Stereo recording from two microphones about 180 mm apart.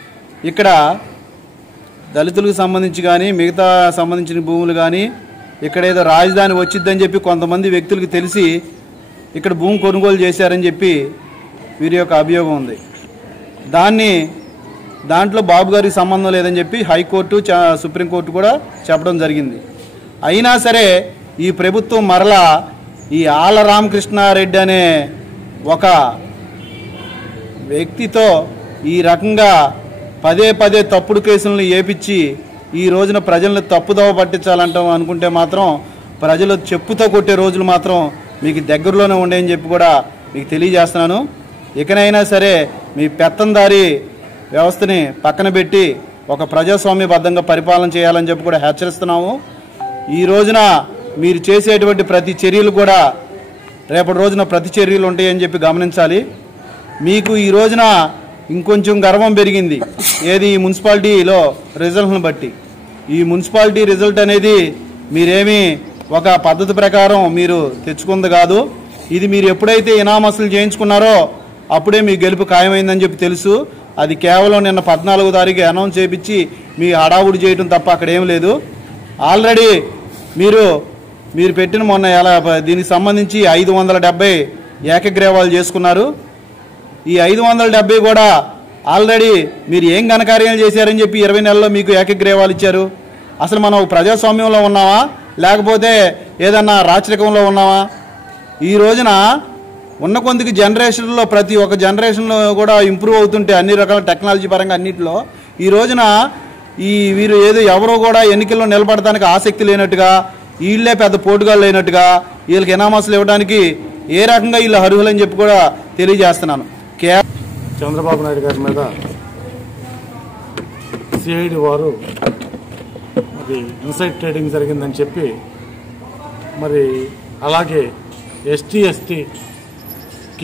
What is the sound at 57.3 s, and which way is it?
A man's voice, centre (ahead or behind).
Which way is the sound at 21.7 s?
Centre (ahead or behind).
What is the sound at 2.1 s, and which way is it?
A man's voice, centre (ahead or behind).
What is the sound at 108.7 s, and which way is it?
A man's voice, centre (ahead or behind).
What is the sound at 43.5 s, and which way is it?
A man's voice, centre (ahead or behind).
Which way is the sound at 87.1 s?
Centre (ahead or behind).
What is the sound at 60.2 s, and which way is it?
A man's voice, centre (ahead or behind).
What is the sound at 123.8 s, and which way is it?
A man's voice, centre (ahead or behind).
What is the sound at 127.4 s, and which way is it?
A man's voice, centre (ahead or behind).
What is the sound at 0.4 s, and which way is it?
A man's voice, centre (ahead or behind).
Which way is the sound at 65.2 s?
Centre (ahead or behind).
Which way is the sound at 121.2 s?
5° left (ahead or behind).